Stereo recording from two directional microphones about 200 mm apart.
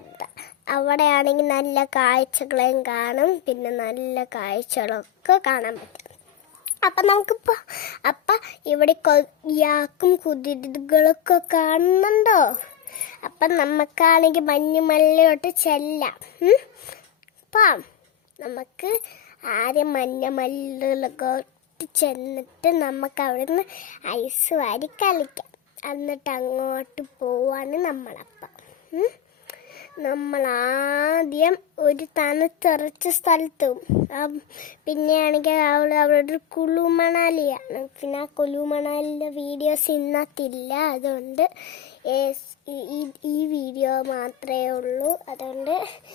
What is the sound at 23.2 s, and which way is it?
A child's voice, 45° left (ahead or behind).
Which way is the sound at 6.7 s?
15° left (ahead or behind).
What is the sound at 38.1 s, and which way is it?
A child's voice, 30° left (ahead or behind).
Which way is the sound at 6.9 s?
30° left (ahead or behind).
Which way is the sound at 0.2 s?
50° left (ahead or behind).